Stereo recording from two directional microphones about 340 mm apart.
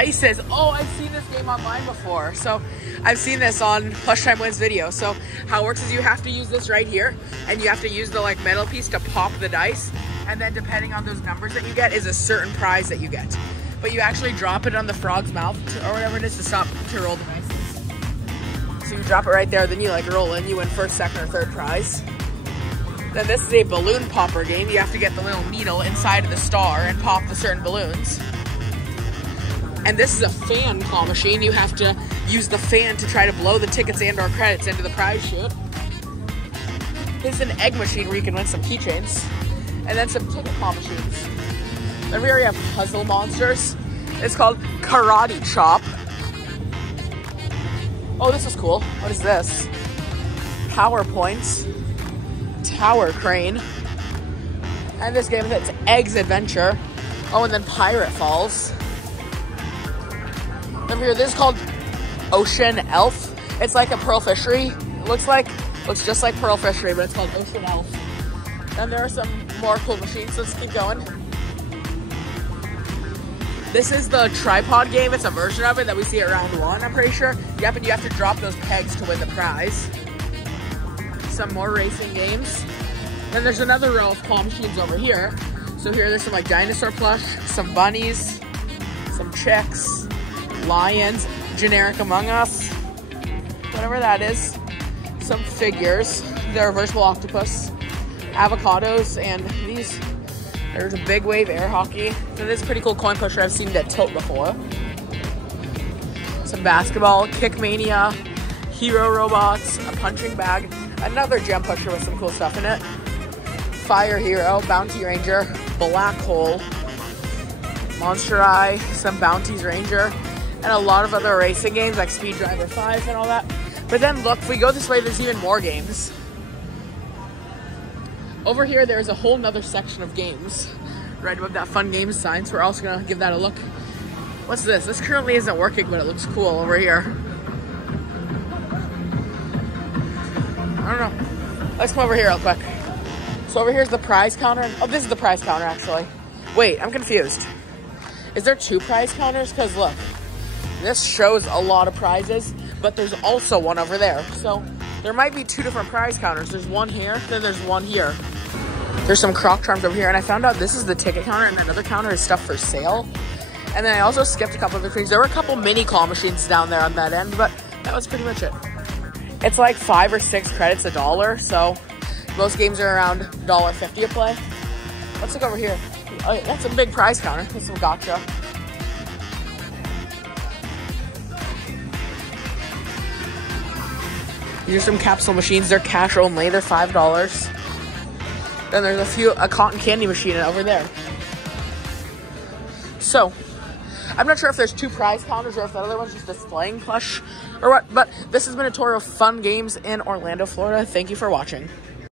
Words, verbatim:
He says, oh, I've seen this game online before. So I've seen this on Plush Time Wins video. So how it works is you have to use this right here, and you have to use the like metal piece to pop the dice. And then depending on those numbers that you get is a certain prize that you get. But you actually drop it on the frog's mouth to, or whatever it is to stop to roll the dice. So you drop it right there, then you like roll in, you win first, second, or third prize. Then this is a balloon popper game. You have to get the little needle inside of the star and pop the certain balloons. And this is a fan claw machine. You have to use the fan to try to blow the tickets and or credits into the prize chute. This is an egg machine where you can win some keychains. And then some ticket claw machines. Then we already have puzzle monsters. It's called Karate Chop. Oh, this is cool. What is this? PowerPoints. Tower Crane. And this game, it's Eggs Adventure. Oh, and then Pirate Falls. Over here, this is called Ocean Elf. It's like a pearl fishery. It looks like, looks just like pearl fishery, but it's called Ocean Elf. And there are some more cool machines, so let's keep going. This is the tripod game. It's a version of it that we see at round one, I'm pretty sure. Yep, and you have to drop those pegs to win the prize. Some more racing games. Then there's another row of claw machines over here. So here, there's some like dinosaur plush, some bunnies, some chicks, lions, generic Among Us, whatever that is, some figures, the reversible octopus, avocados, and these, there's a big wave air hockey. So this is a pretty cool coin pusher I've seen at Tilt before. Some basketball, Kickmania, hero robots, a punching bag, another gem pusher with some cool stuff in it, Fire Hero, Bounty Ranger, Black Hole, Monster Eye, some Bounties Ranger, and a lot of other racing games like Speed Driver five and all that. But then look, if we go this way, there's even more games. Over here, there's a whole nother section of games right above that fun games sign, so we're also gonna give that a look. What's this? This currently isn't working, but it looks cool over here. I don't know. Let's come over here real quick. So over here's the prize counter. Oh, this is the prize counter, actually. Wait, I'm confused. Is there two prize counters? Because look, this shows a lot of prizes, but there's also one over there. So there might be two different prize counters. There's one here, then there's one here. There's some Croc Charms over here, and I found out this is the ticket counter, and that other counter is stuff for sale. And then I also skipped a couple of the things. There were a couple mini claw machines down there on that end, but that was pretty much it. It's like five or six credits a dollar, so most games are around a dollar fifty a play. Let's look over here. Oh, that's a big prize counter. That's some gotcha. These are some capsule machines. They're cash only. They're five dollars. Then there's a few, a cotton candy machine over there. So, I'm not sure if there's two prize counters or if the other one's just displaying plush or what, but this has been a tour of fun games in Orlando, Florida. Thank you for watching.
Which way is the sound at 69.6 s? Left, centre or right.
Centre.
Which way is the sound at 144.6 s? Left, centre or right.
Centre.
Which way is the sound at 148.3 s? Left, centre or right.
Centre.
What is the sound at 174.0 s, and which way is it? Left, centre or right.
Speech, centre.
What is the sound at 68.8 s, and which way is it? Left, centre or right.
Speech, centre.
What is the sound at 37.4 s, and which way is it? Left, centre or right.
Speech, centre.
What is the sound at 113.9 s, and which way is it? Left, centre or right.
Speech, centre.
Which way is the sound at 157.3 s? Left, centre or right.
Centre.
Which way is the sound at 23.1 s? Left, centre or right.
Centre.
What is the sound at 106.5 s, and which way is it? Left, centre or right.
Speech, centre.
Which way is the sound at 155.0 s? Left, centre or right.
Centre.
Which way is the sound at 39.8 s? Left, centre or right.
Centre.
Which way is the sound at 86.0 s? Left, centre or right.
Centre.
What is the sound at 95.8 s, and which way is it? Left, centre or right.
Speech, centre.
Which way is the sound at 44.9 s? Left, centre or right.
Centre.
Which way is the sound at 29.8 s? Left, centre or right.
Centre.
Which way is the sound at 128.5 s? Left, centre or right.
Centre.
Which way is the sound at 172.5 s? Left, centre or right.
Centre.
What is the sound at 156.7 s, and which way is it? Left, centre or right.
Speech, centre.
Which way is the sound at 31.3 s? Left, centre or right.
Centre.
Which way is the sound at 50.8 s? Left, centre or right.
Centre.